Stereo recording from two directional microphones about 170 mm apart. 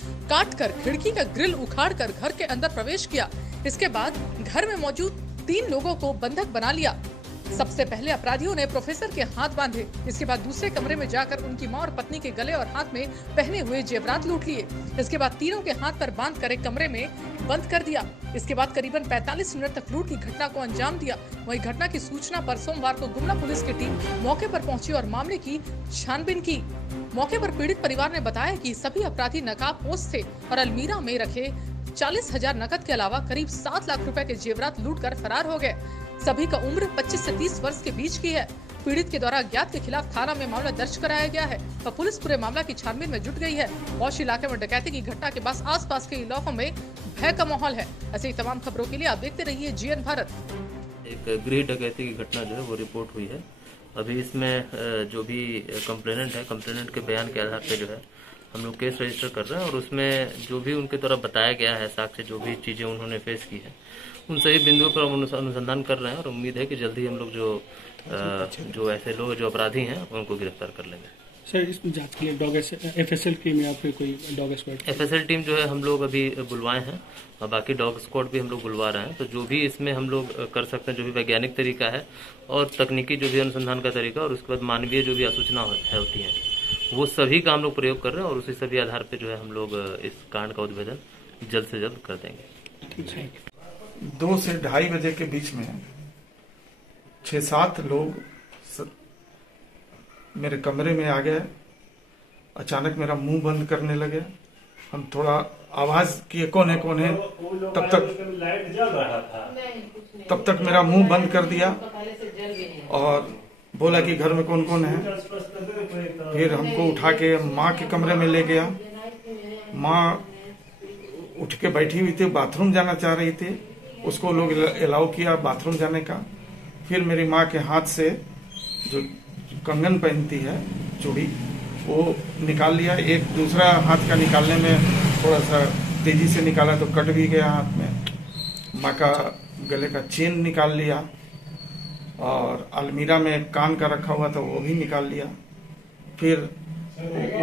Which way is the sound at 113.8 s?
10° right (ahead or behind).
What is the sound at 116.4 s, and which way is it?
Speech, 10° right (ahead or behind).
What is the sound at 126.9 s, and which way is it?
A man's voice, 5° right (ahead or behind).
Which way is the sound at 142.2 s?
5° right (ahead or behind).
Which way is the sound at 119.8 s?
10° right (ahead or behind).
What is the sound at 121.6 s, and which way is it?
Speech, 5° right (ahead or behind).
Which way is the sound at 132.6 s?
5° right (ahead or behind).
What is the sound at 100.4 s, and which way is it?
Speech, 5° right (ahead or behind).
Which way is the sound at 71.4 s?
60° left (ahead or behind).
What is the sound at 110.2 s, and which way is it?
Speech, 5° right (ahead or behind).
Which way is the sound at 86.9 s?
10° left (ahead or behind).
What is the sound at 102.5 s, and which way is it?
Speech, centre (ahead or behind).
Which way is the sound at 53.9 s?
10° left (ahead or behind).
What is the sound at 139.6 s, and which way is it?
A man's voice, centre (ahead or behind).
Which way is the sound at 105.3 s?
5° right (ahead or behind).